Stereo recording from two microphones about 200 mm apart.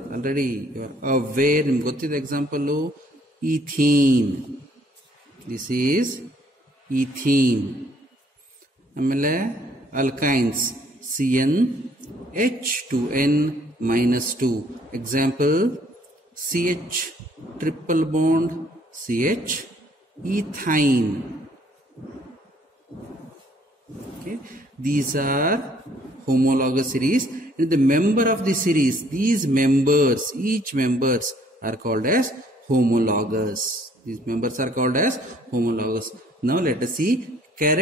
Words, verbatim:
Already wear ನಿಮ್ಗೆ ಗೊತ್ತಿದೆ example ethene, this is ethene. ಆಮೇಲೆ alkynes C N H two N minus two, example C H triple bond C H ethyne. Okay, these are homologous series. And the member of the series, these members, each members are called as homologous. These members are called as homologous. Now let us see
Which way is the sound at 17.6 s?
40° right (ahead or behind).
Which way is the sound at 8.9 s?
45° right (ahead or behind).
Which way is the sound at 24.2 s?
45° right (ahead or behind).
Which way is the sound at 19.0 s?
45° right (ahead or behind).